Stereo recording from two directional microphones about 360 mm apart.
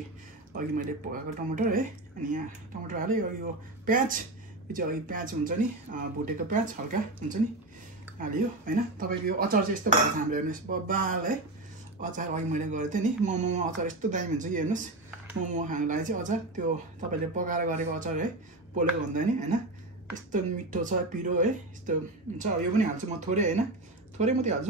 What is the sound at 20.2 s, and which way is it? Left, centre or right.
Speech, right.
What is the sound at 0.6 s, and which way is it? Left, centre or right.
Speech, right.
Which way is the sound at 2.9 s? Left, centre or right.
Right.